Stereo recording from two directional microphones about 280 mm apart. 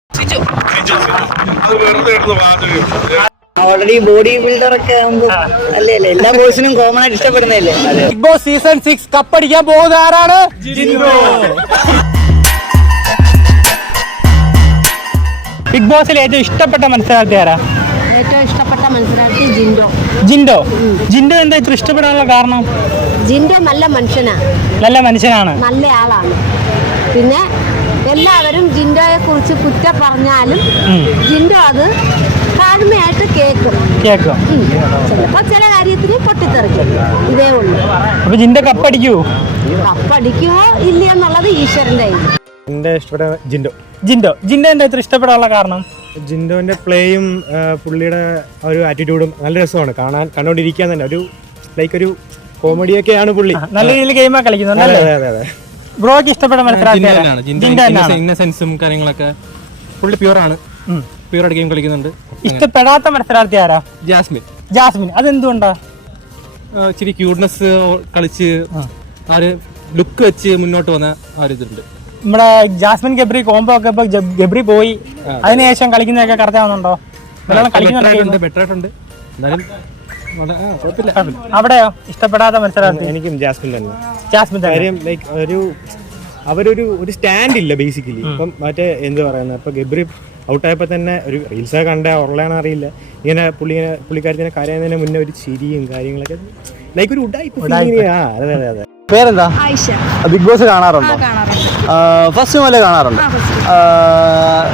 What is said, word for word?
Already body builder ഒക്കെ അല്ലേ അല്ലേ എല്ലാ ബോയ്സിനും കോമൺ ആയിട്ട് ഇഷ്ടപ്പെടുന്നതല്ലേ. ബിഗ് ബോസ് സീസൺ സിക്സ് കപ്പടിക്കാൻ പോകുന്ന ആരാണ്? ബിഗ് ബോസിൽ ഏറ്റവും ഇഷ്ടപ്പെട്ട മത്സരാർത്ഥി ആരാ? ഏറ്റവും ഇഷ്ടപ്പെട്ട മത്സരാർത്ഥി ജിൻഡോ. ജിൻഡോ ജിൻഡോ എന്താ ഇത്ര ഇഷ്ടപ്പെടാനുള്ള കാരണം? ജിൻഡോ നല്ല മനുഷ്യനാണ്. നല്ല മനുഷ്യനാണ്, നല്ല ആളാണ്. പിന്നെ എല്ലാവരും ജിൻഡോയെ കുറിച്ച് കുറ്റം പറഞ്ഞാലും ജിൻഡോ അത് താഴ്മയായിട്ട് കേൾക്കും കേൾക്കും ചിലപ്പോ ചില കാര്യത്തിന് പൊട്ടിത്തെറിക്കും. ഇതേ ഉള്ളൂ. അപ്പൊ ജിൻഡോ കപ്പടിക്കൂ കപ്പടിക്കുമോ ഇല്ല എന്നുള്ളത് ഈശ്വരന്റെ. എന്റെ ഇഷ്ടപ്പെട്ട ജിൻഡോ. ജിൻഡോ ജിൻഡോ എന്താ ഇത്ര ഇഷ്ടപ്പെടാനുള്ള കാരണം? ജിൻഡോന്റെ പ്ലേയും പുള്ളിയുടെ ഒരു ആറ്റിറ്റ്യൂഡും നല്ല രസമാണ് കാണാൻ, കണ്ടോണ്ടിരിക്കാൻ തന്നെ. ഒരു ലൈക്ക് ഒരു കോമഡിയൊക്കെയാണ് പുള്ളി. നല്ല രീതിയിൽ ഗെയിമാ കളിക്കുന്നുണ്ട്. അതെ അതെ അതെ. ബ്രോക്ക് ഇഷ്ടപ്പെട്ട മത്സരാർത്ഥി? ഇന്നസെൻസും കാര്യങ്ങളൊക്കെ പുള്ളി പ്യൂറാണ്, പ്യൂറായിട്ട് ഗെയിം കളിക്കുന്നുണ്ട്. ഇഷ്ടപ്പെടാത്ത മത്സരാർത്ഥി ആരാ? ജാസ്മിൻ. ജാസ്മിൻ അതെന്തുകൊണ്ടാ? ഇച്ചിരി ക്യൂട്ട്നെസ് കളിച്ച് ആ ഒരു ലുക്ക് വെച്ച് മുന്നോട്ട് വന്ന ആ ഒരു ഇതുണ്ട്. നമ്മുടെ ജാസ്മിൻ ഗബ്രി കോംബോ ഒക്കെ ഇപ്പൊ ഗബ്രി പോയി, അതിനുശേഷം കളിക്കുന്നതൊക്കെ കറക്റ്റ് ആവുന്നുണ്ടോ? ബെറ്ററായിട്ടുണ്ട്. അവിടെയോ ഇഷ്ടപ്പെടാത്ത മത്സരാർത്ഥി? എനിക്കും ജാസ്മിൻ തന്നെ. ജാസ്മിൻ കാര്യം ലൈക്ക് ഒരു അവരൊരു ഒരു സ്റ്റാൻഡ് ഇല്ല ബേസിക്കലി. ഇപ്പം മറ്റേ എന്ത് പറയുന്നത്, ഇപ്പൊ ഗബ്രി ഔട്ടായപ്പോ തന്നെ ഒരു റീൽസൊക്കെ കണ്ട ഉള്ളതാണെന്ന് അറിയില്ല, ഇങ്ങനെ പുള്ളി ഇങ്ങനെ പുള്ളിക്കാരത്തിനെ കരയുന്നതിന് മുന്നേ ഒരു ചിരിയും കാര്യങ്ങളൊക്കെ ലൈക്ക് ഒരു ഉഡായിപ്പ്. അതെ അതെ അതെ. പേരെന്താ? ബിഗ് ബോസ് കാണാറുണ്ടോ? ഫസ്റ്റ് മുതലേ കാണാറുണ്ട്.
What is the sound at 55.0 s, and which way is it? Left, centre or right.
Speech, right.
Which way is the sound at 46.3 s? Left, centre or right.
Right.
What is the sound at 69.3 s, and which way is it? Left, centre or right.
Speech, right.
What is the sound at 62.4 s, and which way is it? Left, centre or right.
Speech, centre.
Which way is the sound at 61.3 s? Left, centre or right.
Right.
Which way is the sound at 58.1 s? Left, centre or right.
Right.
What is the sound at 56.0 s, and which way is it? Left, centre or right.
Speech, centre.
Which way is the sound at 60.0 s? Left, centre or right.
Right.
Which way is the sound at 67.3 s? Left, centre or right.
Right.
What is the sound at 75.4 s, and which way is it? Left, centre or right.
Speech, centre.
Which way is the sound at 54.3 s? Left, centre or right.
Centre.